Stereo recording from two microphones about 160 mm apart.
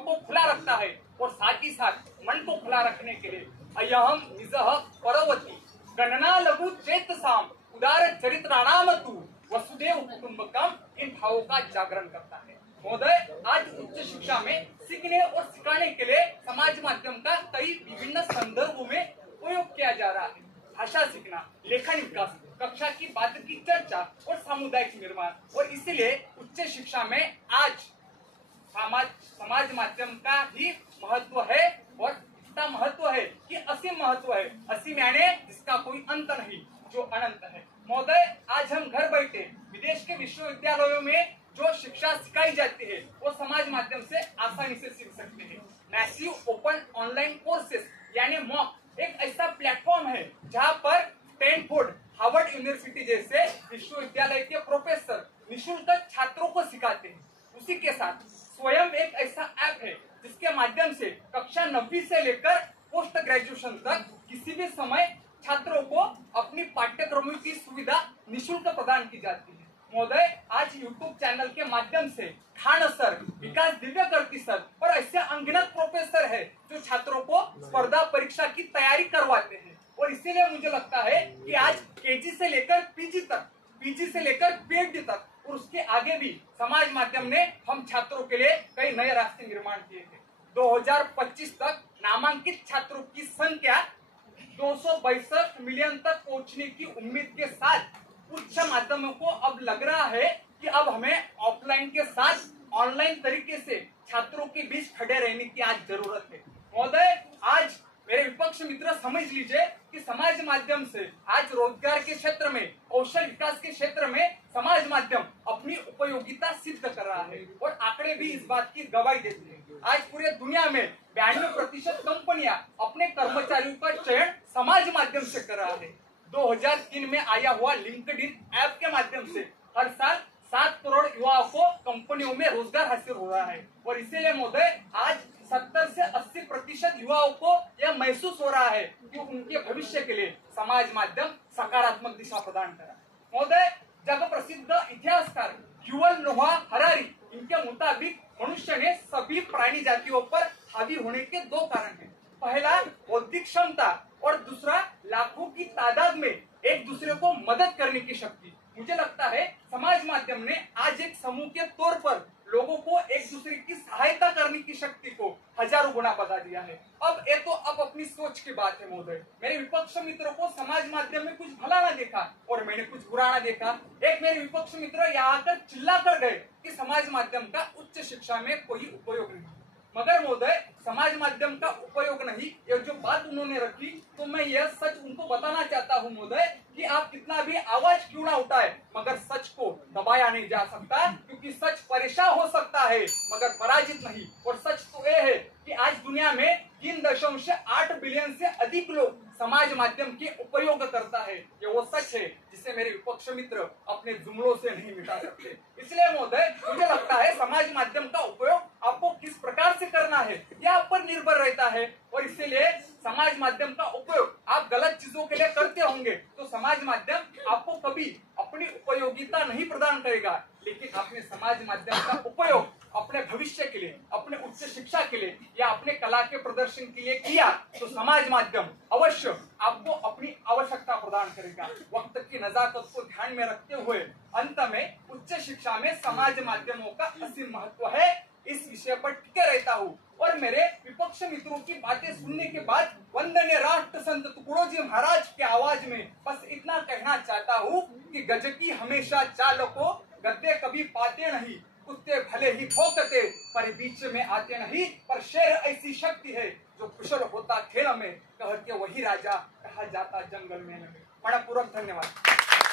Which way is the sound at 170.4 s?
15° right (ahead or behind).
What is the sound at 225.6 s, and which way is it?
Speech, 15° right (ahead or behind).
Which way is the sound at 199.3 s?
15° right (ahead or behind).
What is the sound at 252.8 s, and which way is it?
A man's voice, 15° right (ahead or behind).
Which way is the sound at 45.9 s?
15° right (ahead or behind).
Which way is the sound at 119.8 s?
15° right (ahead or behind).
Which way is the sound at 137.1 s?
15° right (ahead or behind).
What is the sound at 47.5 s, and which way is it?
A man's voice, 10° right (ahead or behind).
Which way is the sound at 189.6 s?
15° right (ahead or behind).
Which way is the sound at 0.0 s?
15° right (ahead or behind).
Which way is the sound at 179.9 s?
15° right (ahead or behind).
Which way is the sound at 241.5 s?
15° right (ahead or behind).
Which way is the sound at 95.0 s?
15° right (ahead or behind).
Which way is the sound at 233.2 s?
15° right (ahead or behind).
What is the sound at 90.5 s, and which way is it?
A woman's voice, 15° right (ahead or behind).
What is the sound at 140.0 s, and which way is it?
A woman's voice, 15° right (ahead or behind).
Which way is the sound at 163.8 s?
15° right (ahead or behind).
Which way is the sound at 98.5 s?
10° right (ahead or behind).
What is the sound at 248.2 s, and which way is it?
Speech, 15° right (ahead or behind).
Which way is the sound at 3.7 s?
15° right (ahead or behind).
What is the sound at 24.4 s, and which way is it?
A man's voice, 10° right (ahead or behind).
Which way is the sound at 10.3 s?
15° right (ahead or behind).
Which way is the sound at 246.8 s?
15° right (ahead or behind).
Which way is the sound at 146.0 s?
15° right (ahead or behind).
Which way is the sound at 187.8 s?
15° right (ahead or behind).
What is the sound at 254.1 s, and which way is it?
A man's voice, 20° right (ahead or behind).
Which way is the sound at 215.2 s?
15° right (ahead or behind).